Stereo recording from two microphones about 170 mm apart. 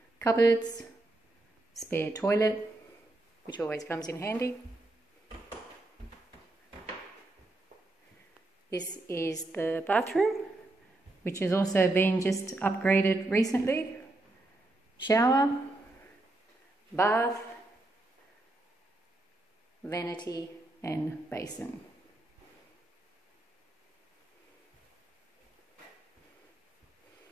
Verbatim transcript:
cupboards, spare toilet, which always comes in handy. This is the bathroom, which has also been just upgraded recently. Shower, bath, vanity and basin.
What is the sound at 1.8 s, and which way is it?
Speech, 15° left (ahead or behind).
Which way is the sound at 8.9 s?
15° left (ahead or behind).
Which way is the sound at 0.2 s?
20° left (ahead or behind).